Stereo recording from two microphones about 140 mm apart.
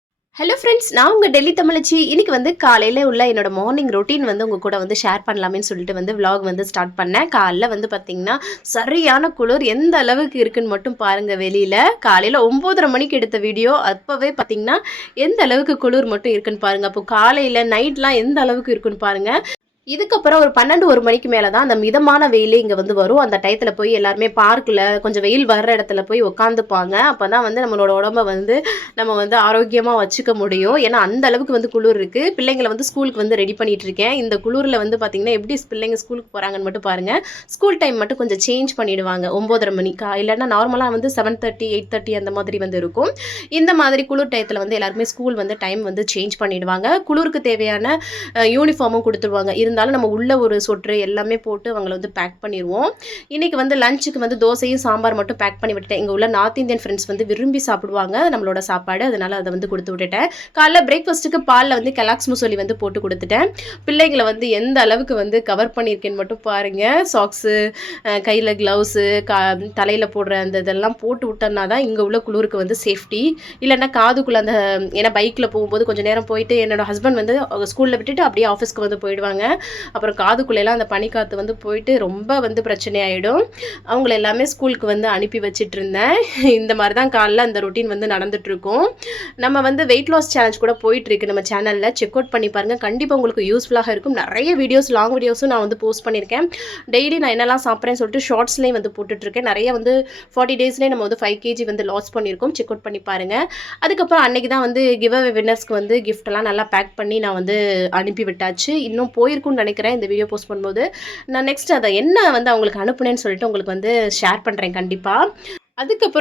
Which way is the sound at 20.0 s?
20° left (ahead or behind).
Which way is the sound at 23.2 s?
10° left (ahead or behind).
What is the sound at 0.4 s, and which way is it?
Speech, 20° left (ahead or behind).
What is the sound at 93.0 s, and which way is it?
A woman's voice, centre (ahead or behind).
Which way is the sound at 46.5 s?
5° left (ahead or behind).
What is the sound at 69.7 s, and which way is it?
Speech, 5° left (ahead or behind).